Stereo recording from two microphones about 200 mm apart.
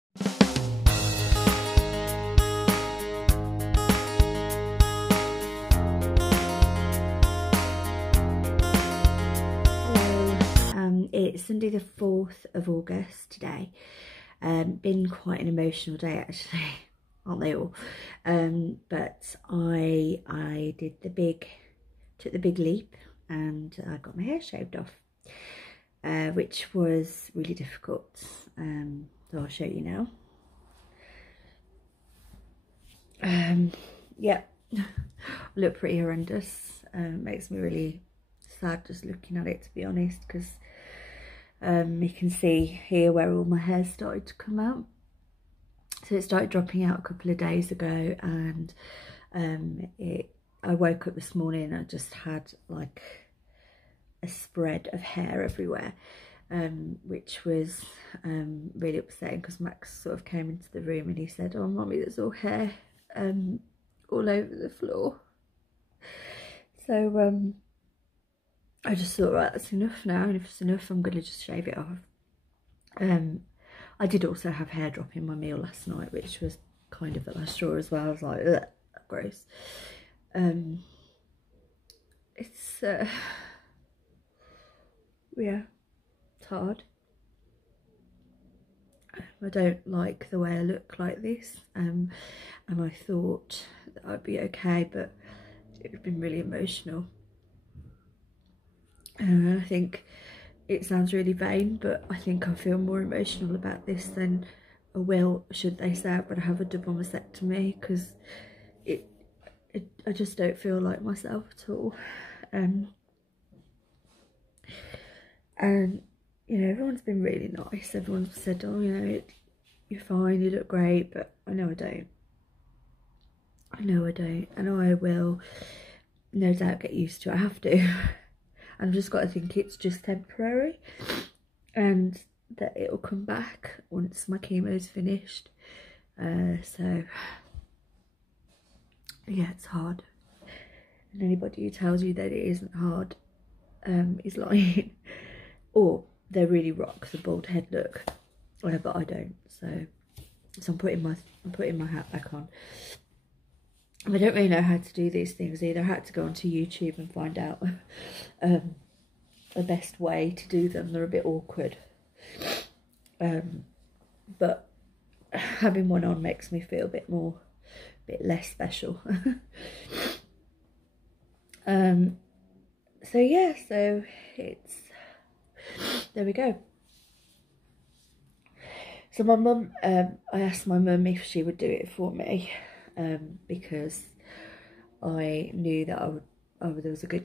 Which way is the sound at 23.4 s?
5° left (ahead or behind).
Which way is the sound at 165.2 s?
Centre (ahead or behind).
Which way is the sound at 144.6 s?
5° left (ahead or behind).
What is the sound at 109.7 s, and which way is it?
Speech, centre (ahead or behind).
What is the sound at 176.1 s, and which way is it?
Speech, centre (ahead or behind).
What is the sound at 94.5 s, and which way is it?
Speech, 55° right (ahead or behind).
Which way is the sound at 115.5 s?
Centre (ahead or behind).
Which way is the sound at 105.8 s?
Centre (ahead or behind).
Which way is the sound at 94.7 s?
Centre (ahead or behind).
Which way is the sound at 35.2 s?
Centre (ahead or behind).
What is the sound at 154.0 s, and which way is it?
Speech, centre (ahead or behind).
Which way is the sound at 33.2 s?
5° left (ahead or behind).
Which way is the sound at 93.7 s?
65° right (ahead or behind).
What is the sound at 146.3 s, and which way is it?
Speech, 5° left (ahead or behind).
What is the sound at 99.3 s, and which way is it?
Speech, centre (ahead or behind).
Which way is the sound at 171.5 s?
Centre (ahead or behind).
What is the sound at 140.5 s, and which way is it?
Speech, 5° left (ahead or behind).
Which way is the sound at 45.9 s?
Centre (ahead or behind).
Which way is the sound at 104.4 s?
Centre (ahead or behind).